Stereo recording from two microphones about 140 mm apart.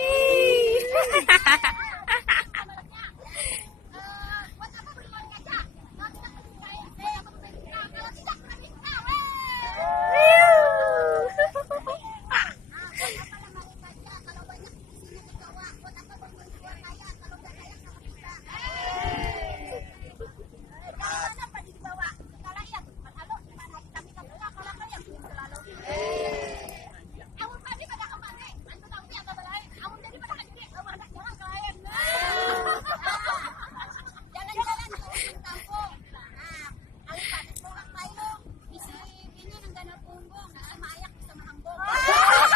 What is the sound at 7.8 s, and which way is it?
Children playing, 20° right (ahead or behind).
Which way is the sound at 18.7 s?
65° right (ahead or behind).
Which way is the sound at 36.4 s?
Centre (ahead or behind).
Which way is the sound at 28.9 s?
20° right (ahead or behind).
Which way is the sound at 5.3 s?
20° right (ahead or behind).